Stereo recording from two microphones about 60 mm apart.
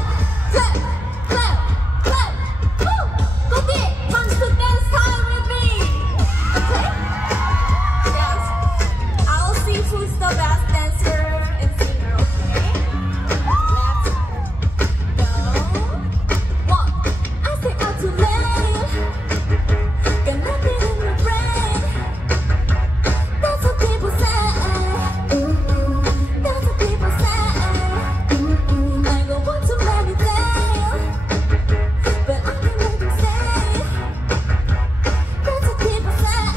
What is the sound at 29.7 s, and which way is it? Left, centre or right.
Music, left.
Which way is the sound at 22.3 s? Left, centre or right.
Left.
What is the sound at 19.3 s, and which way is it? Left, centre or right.
Music, left.